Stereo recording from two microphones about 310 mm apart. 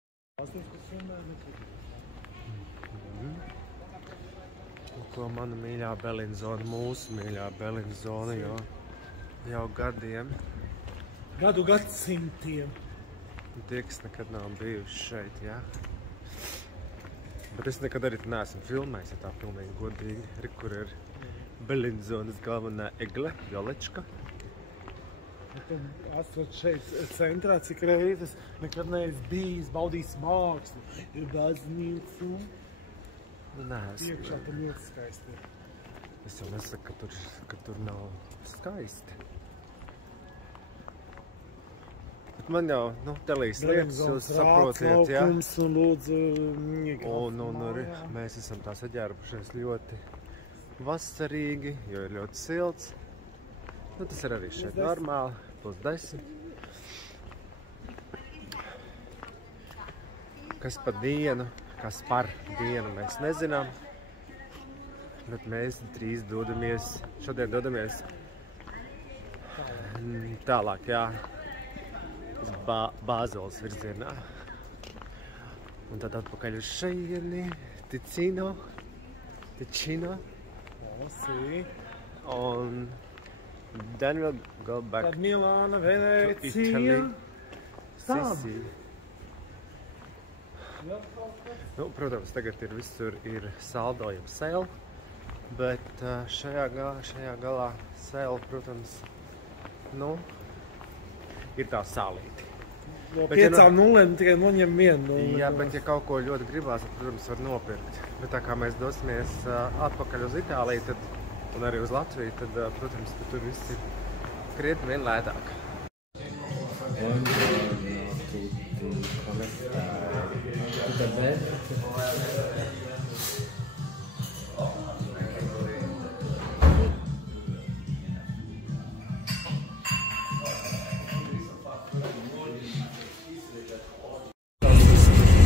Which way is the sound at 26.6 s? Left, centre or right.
Left.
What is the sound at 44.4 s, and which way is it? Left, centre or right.
Speech, left.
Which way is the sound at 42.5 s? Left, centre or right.
Centre.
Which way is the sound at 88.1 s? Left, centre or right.
Centre.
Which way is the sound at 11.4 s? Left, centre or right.
Left.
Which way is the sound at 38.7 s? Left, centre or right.
Centre.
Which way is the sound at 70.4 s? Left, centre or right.
Centre.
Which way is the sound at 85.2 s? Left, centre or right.
Left.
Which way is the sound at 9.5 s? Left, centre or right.
Centre.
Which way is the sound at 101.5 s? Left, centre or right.
Centre.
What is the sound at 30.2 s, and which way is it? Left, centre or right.
Speech, left.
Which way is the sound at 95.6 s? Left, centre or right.
Centre.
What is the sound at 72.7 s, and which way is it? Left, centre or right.
Speech, centre.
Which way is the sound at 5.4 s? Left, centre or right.
Centre.